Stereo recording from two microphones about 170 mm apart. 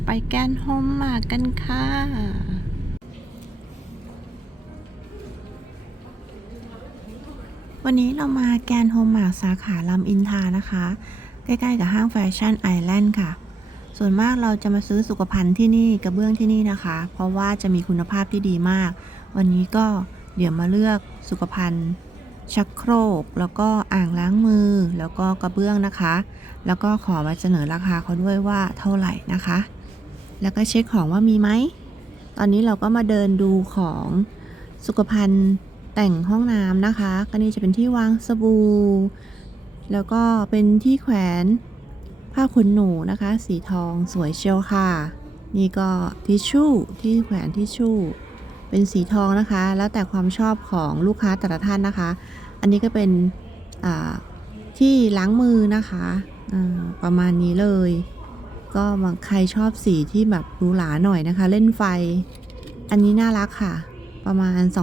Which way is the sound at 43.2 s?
Centre (ahead or behind).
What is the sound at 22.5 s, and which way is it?
A woman's voice, 10° right (ahead or behind).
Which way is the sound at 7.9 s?
10° right (ahead or behind).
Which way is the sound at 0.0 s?
10° right (ahead or behind).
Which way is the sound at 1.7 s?
5° right (ahead or behind).